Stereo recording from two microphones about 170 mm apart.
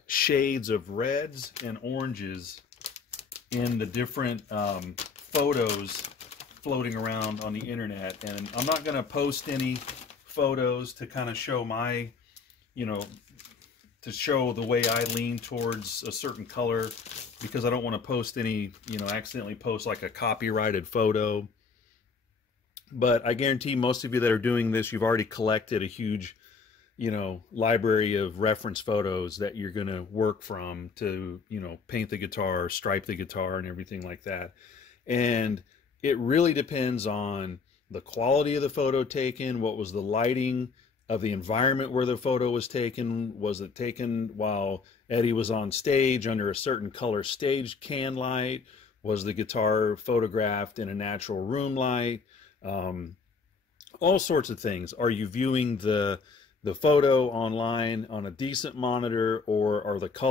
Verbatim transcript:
shades of reds and oranges in the different um, photos floating around on the internet. And I'm not going to post any photos to kind of show my, you know, to show the way I lean towards a certain color, because I don't want to post any, you know, accidentally post like a copyrighted photo. But I guarantee most of you that are doing this, you've already collected a huge, you know, library of reference photos that you're going to work from to, you know, paint the guitar, stripe the guitar, and everything like that. And it really depends on the quality of the photo taken, what was the lighting of the environment where the photo was taken. Was it taken while Eddie was on stage under a certain color stage can light? Was the guitar photographed in a natural room light? Um, all sorts of things. Are you viewing the the photo online on a decent monitor, or are the colors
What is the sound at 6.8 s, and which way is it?
Speech, 70° left (ahead or behind).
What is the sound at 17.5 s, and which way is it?
Speech, 65° left (ahead or behind).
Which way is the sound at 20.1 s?
65° left (ahead or behind).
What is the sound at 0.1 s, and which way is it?
Speech, 60° left (ahead or behind).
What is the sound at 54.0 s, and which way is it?
A man's voice, 50° left (ahead or behind).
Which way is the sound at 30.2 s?
55° left (ahead or behind).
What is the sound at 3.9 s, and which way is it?
Speech, 65° left (ahead or behind).